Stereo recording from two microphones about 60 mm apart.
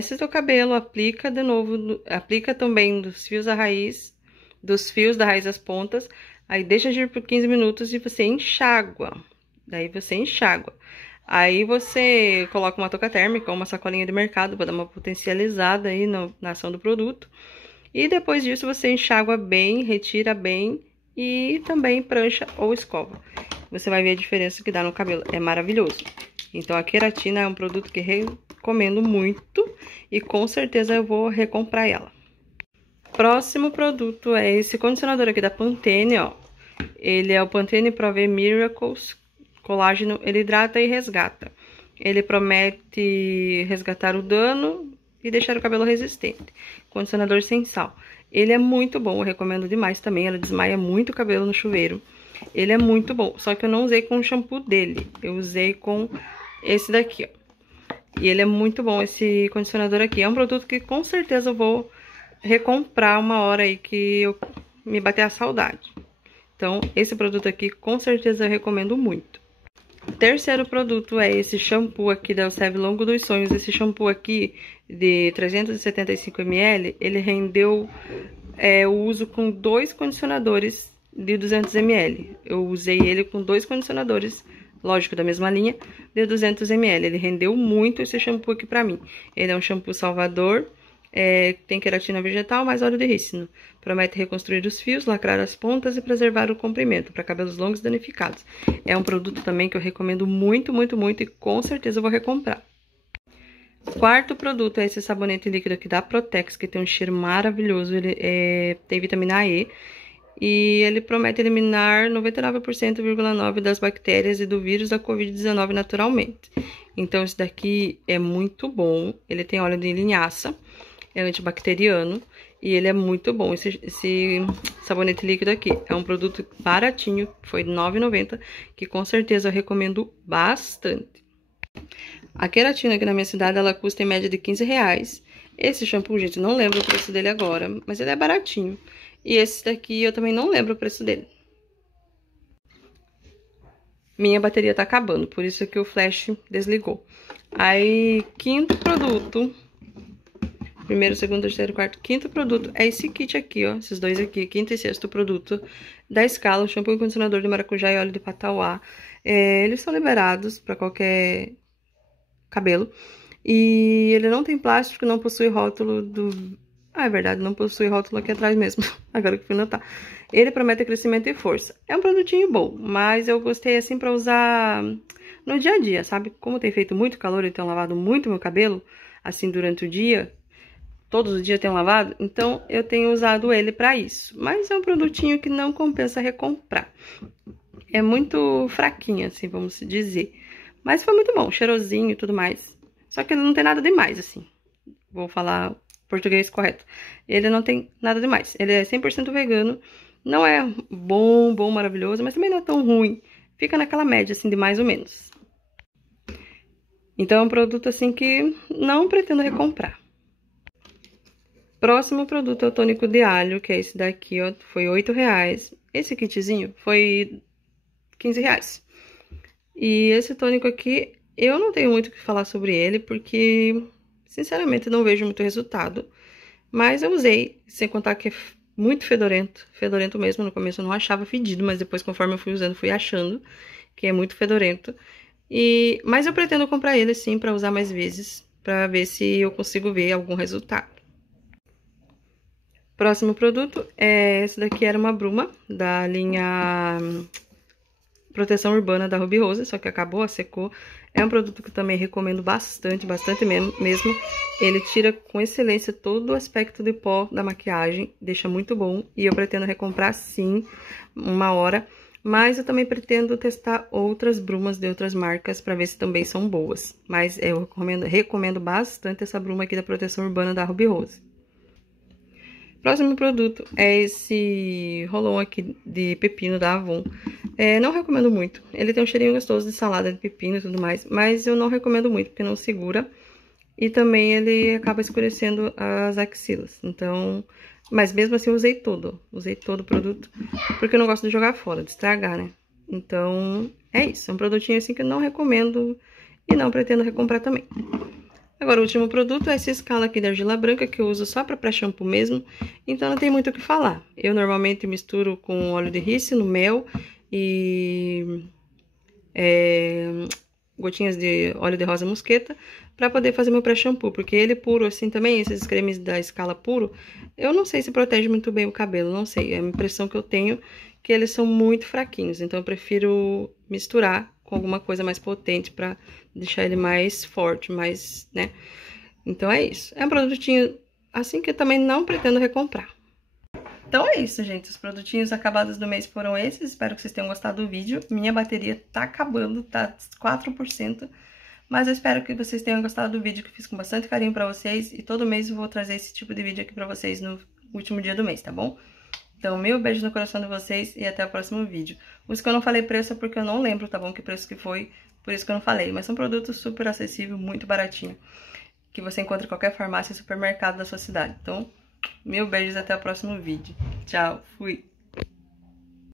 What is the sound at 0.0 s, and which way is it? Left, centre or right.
Speech, right.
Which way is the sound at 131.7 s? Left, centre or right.
Centre.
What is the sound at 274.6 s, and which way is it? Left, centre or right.
Speech, centre.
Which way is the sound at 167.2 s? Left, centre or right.
Right.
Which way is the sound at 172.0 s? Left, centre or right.
Centre.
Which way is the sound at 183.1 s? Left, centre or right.
Right.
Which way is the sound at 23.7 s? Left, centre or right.
Right.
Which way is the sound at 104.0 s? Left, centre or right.
Centre.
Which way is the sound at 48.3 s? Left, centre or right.
Right.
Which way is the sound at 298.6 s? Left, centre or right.
Centre.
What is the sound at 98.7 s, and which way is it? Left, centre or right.
Speech, right.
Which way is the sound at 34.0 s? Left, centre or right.
Right.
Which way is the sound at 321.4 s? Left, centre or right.
Centre.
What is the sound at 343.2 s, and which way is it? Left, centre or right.
Speech, right.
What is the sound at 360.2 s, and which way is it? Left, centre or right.
Speech, right.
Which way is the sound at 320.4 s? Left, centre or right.
Centre.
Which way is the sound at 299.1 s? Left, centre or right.
Centre.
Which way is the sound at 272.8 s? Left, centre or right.
Right.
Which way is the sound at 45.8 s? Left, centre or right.
Right.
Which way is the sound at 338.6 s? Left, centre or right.
Right.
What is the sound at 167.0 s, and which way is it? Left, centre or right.
Speech, right.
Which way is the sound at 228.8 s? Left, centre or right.
Right.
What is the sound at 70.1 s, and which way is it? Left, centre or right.
Speech, centre.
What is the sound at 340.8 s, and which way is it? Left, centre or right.
Speech, right.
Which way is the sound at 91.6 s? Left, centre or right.
Right.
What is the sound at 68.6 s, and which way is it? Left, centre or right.
Speech, right.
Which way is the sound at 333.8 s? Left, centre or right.
Right.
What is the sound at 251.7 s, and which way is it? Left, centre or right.
Speech, right.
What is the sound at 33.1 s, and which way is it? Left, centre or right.
Speech, right.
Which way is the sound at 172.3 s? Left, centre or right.
Right.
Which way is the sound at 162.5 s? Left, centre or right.
Right.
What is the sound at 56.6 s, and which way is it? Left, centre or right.
Speech, centre.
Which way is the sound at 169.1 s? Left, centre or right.
Right.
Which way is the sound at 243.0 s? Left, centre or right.
Right.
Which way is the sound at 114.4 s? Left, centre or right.
Centre.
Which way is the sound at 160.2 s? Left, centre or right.
Right.